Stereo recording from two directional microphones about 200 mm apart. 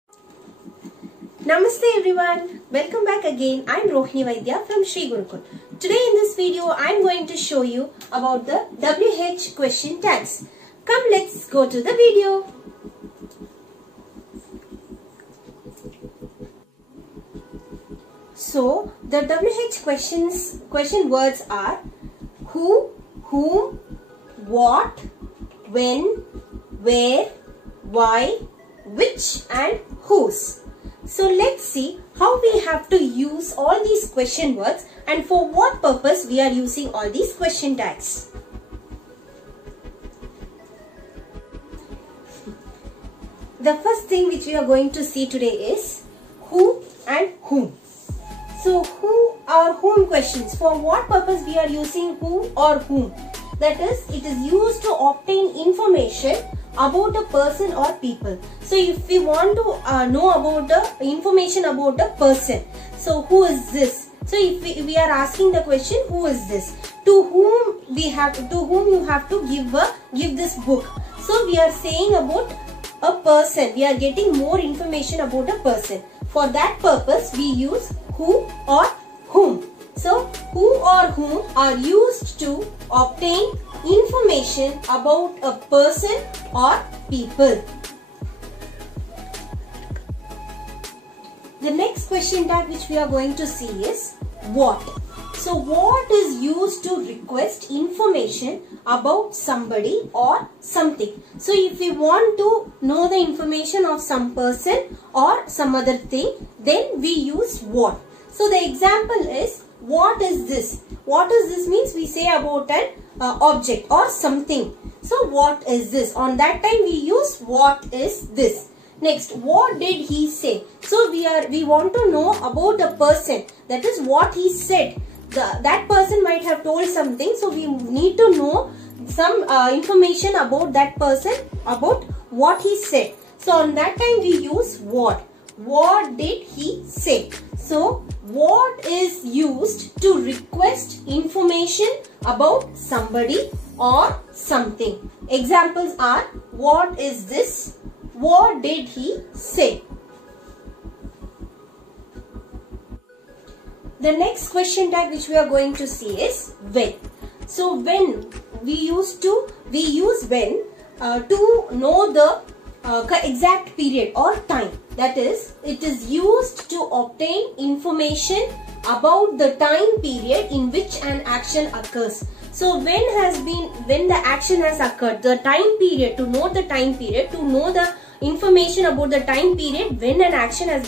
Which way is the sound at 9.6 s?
15° left (ahead or behind).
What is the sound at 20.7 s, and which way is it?
Speech, 20° left (ahead or behind).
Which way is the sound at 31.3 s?
10° left (ahead or behind).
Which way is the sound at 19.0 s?
15° left (ahead or behind).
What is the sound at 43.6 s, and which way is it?
A woman's voice, 10° left (ahead or behind).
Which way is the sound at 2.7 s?
Centre (ahead or behind).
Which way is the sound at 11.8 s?
10° left (ahead or behind).